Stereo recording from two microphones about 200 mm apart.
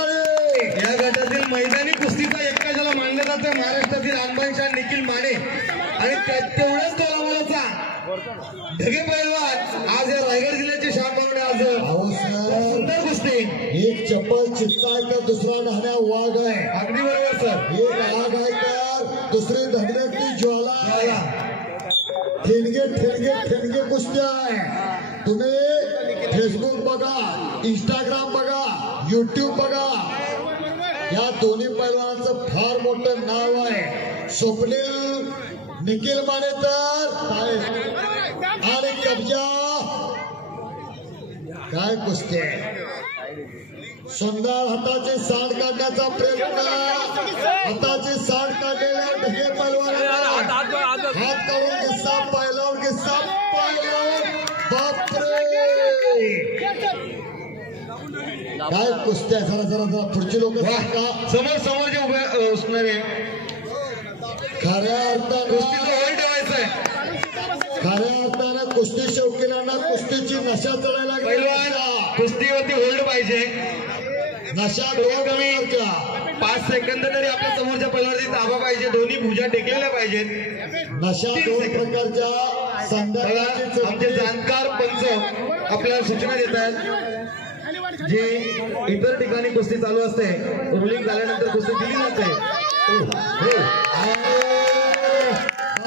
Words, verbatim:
या गटातील मैदानी कुस्तीचा एक्का ज्याला मानलं जातं महाराष्ट्रातील अनबांशा निखिल माने आणि तेवढ्याच तोलामुळाचा ढगे पैलवान आज या रायगड जिल्ह्याचे शान बनवणे आज सुंदर कुस्ती. एक चप्पल चित्ता आहे तर दुसरा ढाण्या वाघ आहे. अगदी बरोबर सर. एक आग आहे तर दुसरी धगधगती ज्वाला आहे. ठेणगे ठेणगे ठेणगे कुस्त्या आहे. तुम्ही फेसबुक बघा, इंस्टाग्राम बघा, युट्यूब बघा. या दोन्ही पैलवानाचं फार मोठं नाव आहे. स्वप्नील निखिल माने तर आणि कब्जा काय कुस्ती आहे. सुंदर हाताची सांड काढण्याचा प्रयत्न. हाताची सांड काढलेल्या ढगे पैलवानांना हात काढून किस्सा पैलवान किस्सा पैलवान बापरे काय कुस्त्या. जरा जरा जरा पुढची लोक समोर समोर जे उभे असणारे खऱ्या अर्थानं कुस्तीचं होईल ठेवायचं आहे. खऱ्या अर्थानं कुस्ती शौकीनांना कुस्तीची नशा चढायला लागली. कुस्तीवरती होल्ड पाहिजे. नशा दोन कमी पाच सेकंद तरी आपल्या समोरच्या पैलवानाची ताबा पाहिजे. दोन्ही भुजा टेकलेल्या पाहिजेत. नशा दोन प्रकारच्या संदर्भात आमचे जाणकार पंच आपल्याला सूचना देत आहेत. जे इतर ठिकाणी कुस्ती चालू असते रुलिंग झाल्यानंतर कुस्ती दिली जाते.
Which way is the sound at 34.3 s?
60° right (ahead or behind).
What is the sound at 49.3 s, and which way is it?
Speech, 60° right (ahead or behind).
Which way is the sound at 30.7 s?
65° right (ahead or behind).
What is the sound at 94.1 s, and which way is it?
Music, 50° right (ahead or behind).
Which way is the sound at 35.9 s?
60° right (ahead or behind).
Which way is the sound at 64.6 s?
60° right (ahead or behind).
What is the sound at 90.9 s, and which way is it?
A man's voice, 65° right (ahead or behind).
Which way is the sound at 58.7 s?
55° right (ahead or behind).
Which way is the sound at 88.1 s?
65° right (ahead or behind).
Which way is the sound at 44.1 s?
65° right (ahead or behind).